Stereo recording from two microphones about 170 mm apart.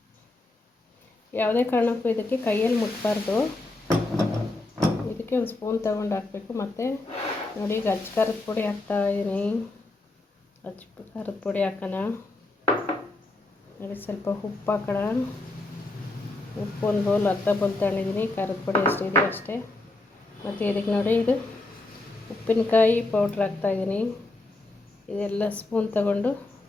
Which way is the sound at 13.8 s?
10° left (ahead or behind).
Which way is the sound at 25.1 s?
10° left (ahead or behind).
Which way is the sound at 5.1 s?
15° left (ahead or behind).